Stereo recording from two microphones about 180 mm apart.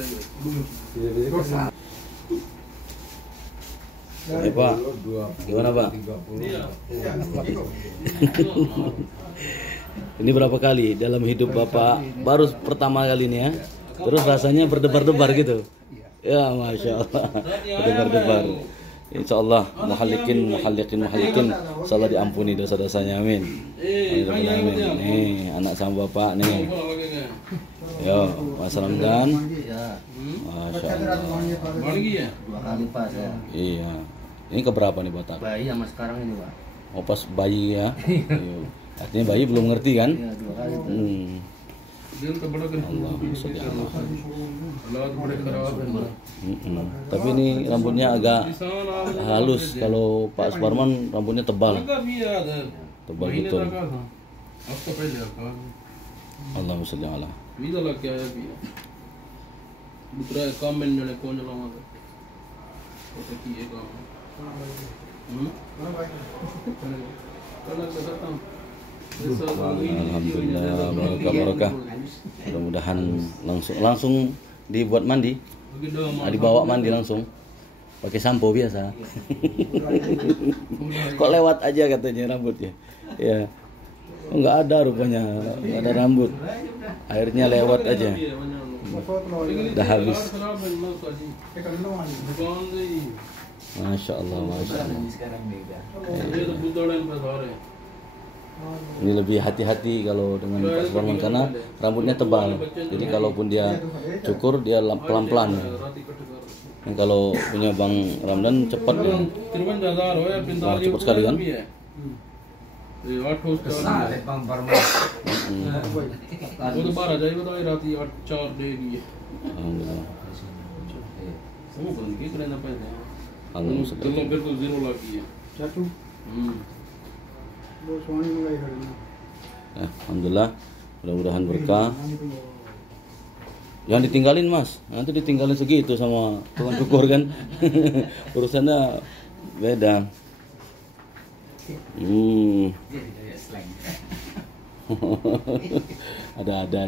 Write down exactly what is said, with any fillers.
Ya Pak, gimana Pak? Ini berapa kali dalam hidup Bapak? Baru pertama kali ini ya. Terus rasanya berdebar-debar gitu. Ya Masya Allah, berdebar-debar. Insya Allah muhallikin, muhallikin, muhallikin. Insya Allah diampuni dosa-dosanya, amin. Amin. Nih anak sama Bapak nih. Yo, Mas Ramdan. Masya Allah. Dua kali Pak saya. Iya. Ini keberapa nih Batak? Bayi sama sekarang ini Pak. Oh pas bayi ya. Artinya bayi belum ngerti kan? Iya, dua kali. Hmm. Allahumma sholli ala Muhammad. Tapi ini rambutnya agak halus. Kalau Pak Suparman rambutnya tebal. Tebal betul. Allahumma sholli ala. Alhamdulillah, barakah-barakah. Mudah-mudahan langsung langsung dibuat mandi. Nah, dibawa mandi langsung. Pakai sampo biasa. Kok lewat aja katanya rambutnya. Ya. Oh, enggak ada rupanya, enggak ada rambut. Airnya lewat aja. Udah habis. Masya Allah, Masya Allah. Ini lebih hati-hati kalau dengan Pak Suparman karena rambutnya tebal. Jadi kalaupun dia cukur dia pelan-pelan. Dan kalau punya Bang Ramdan cepat ya. Wah, cepat sekali kan? Alhamdulillah, mudah-mudahan berkah. Jangan ditinggalin Mas, nanti ditinggalin segitu sama tukang cukur kan. Urusannya beda. Hmm. Ada-ada.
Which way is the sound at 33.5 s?
30° left (ahead or behind).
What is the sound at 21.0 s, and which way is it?
Speech, 35° left (ahead or behind).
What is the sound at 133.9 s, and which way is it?
A man's voice, 35° left (ahead or behind).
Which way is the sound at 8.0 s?
55° left (ahead or behind).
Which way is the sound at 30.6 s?
35° left (ahead or behind).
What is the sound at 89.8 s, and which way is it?
A man's voice, 60° left (ahead or behind).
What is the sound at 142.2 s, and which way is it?
A man's voice, 35° left (ahead or behind).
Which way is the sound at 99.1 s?
25° left (ahead or behind).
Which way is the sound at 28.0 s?
40° left (ahead or behind).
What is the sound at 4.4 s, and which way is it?
Speech, 50° left (ahead or behind).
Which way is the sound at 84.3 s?
45° left (ahead or behind).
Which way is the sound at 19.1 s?
35° left (ahead or behind).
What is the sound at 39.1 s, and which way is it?
Speech, 30° left (ahead or behind).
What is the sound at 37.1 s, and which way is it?
Speech, 30° left (ahead or behind).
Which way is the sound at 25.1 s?
40° left (ahead or behind).